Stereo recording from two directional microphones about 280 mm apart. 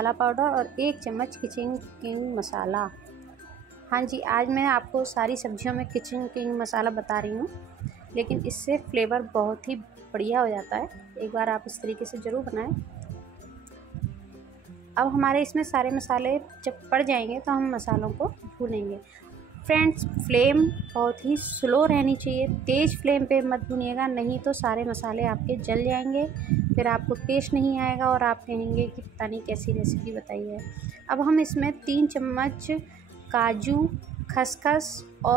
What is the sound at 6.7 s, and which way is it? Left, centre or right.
Speech, centre.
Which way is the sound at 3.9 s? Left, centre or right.
Centre.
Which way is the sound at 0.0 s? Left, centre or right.
Centre.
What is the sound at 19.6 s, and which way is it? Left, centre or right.
Speech, centre.